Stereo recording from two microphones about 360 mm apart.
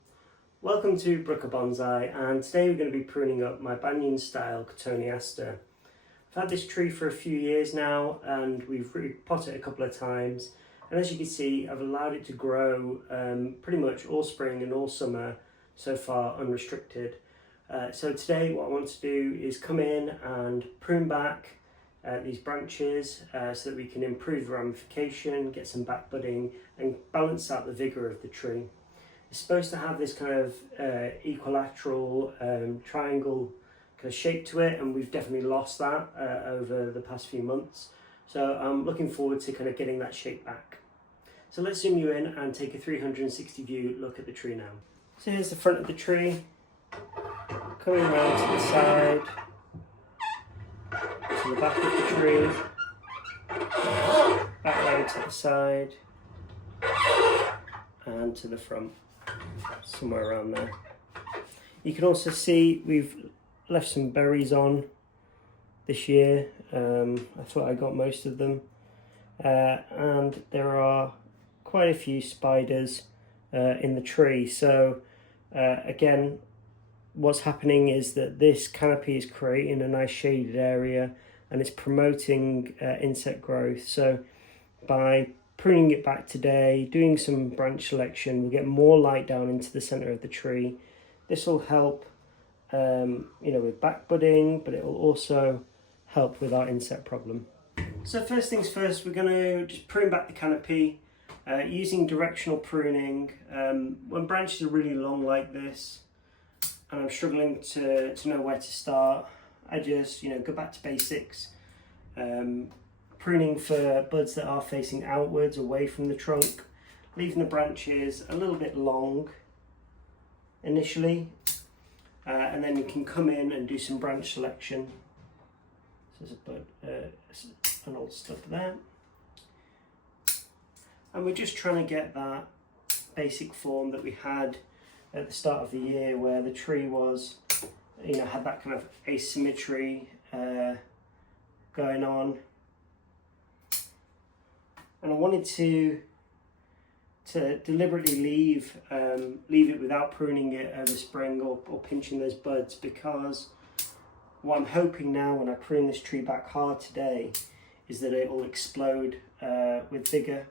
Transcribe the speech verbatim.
Welcome to Brooker Bonsai, and today we're going to be pruning up my banyan style Cotoneaster. I've had this tree for a few years now and we've repotted it a couple of times, and as you can see I've allowed it to grow um, pretty much all spring and all summer so far unrestricted. Uh, so today what I want to do is come in and prune back uh, these branches uh, so that we can improve the ramification, get some back budding and balance out the vigour of the tree. It's supposed to have this kind of uh, equilateral um, triangle kind of shape to it, and we've definitely lost that uh, over the past few months. So I'm looking forward to kind of getting that shape back. So let's zoom you in and take a three hundred sixty view look at the tree now. So here's the front of the tree, coming around to the side, to the back of the tree, back round to the side, and to the front, somewhere around there. You can also see we've left some berries on this year. Um, I thought I got most of them, uh, and there are quite a few spiders uh, in the tree. So uh, again, what's happening is that this canopy is creating a nice shaded area and it's promoting uh, insect growth. So by pruning it back today, doing some branch selection, we'll get more light down into the center of the tree. This will help um, you know, with back budding, but it will also help with our insect problem. So first things first, we're going to just prune back the canopy uh, using directional pruning. Um, when branches are really long like this and I'm struggling to, to know where to start, I just, you know, go back to basics. Um, pruning for buds that are facing outwards, away from the trunk, leaving the branches a little bit long initially, uh, and then you can come in and do some branch selection. So there's a bud, uh, an old stub there, and we're just trying to get that basic form that we had at the start of the year, where the tree was, you know, had that kind of asymmetry uh, going on. And I wanted to to deliberately leave um, leave it without pruning it over spring or, or pinching those buds, because what I'm hoping now when I prune this tree back hard today is that it will explode uh, with vigor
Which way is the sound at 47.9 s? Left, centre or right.
Centre.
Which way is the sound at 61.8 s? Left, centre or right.
Left.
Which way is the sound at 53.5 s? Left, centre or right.
Centre.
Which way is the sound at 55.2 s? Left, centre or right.
Left.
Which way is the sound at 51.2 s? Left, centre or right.
Centre.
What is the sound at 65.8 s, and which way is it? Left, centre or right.
Speech, left.